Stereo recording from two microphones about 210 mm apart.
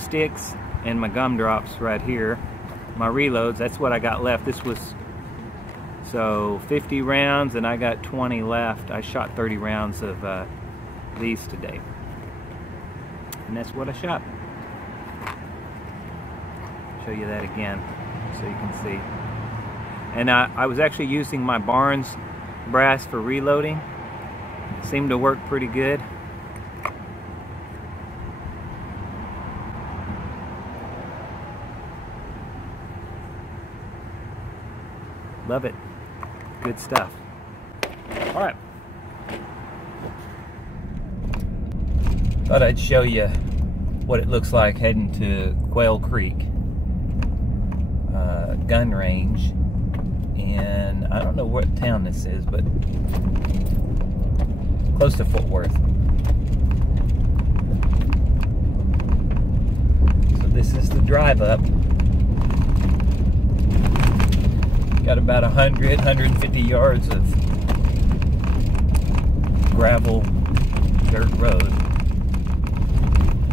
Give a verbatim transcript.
sticks and my gumdrops right here. My reloads, that's what I got left. This was, so fifty rounds and I got twenty left. I shot thirty rounds of uh, these today. And that's what I shot. Show you that again so you can see. And I, I was actually using my Barnes brass for reloading. Seemed to work pretty good. Love it. Good stuff. All right. Thought I'd show you what it looks like heading to Quail Creek uh, gun range. And I don't know what town this is, but close to Fort Worth. So this is the drive up. Got about a hundred, one hundred fifty yards of gravel dirt road.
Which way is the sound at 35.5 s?
5° left (ahead or behind).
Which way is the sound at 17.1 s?
5° left (ahead or behind).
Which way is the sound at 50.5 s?
20° left (ahead or behind).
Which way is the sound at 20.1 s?
10° left (ahead or behind).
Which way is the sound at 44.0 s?
20° left (ahead or behind).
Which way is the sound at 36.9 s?
10° left (ahead or behind).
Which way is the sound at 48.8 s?
20° left (ahead or behind).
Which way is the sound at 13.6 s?
5° left (ahead or behind).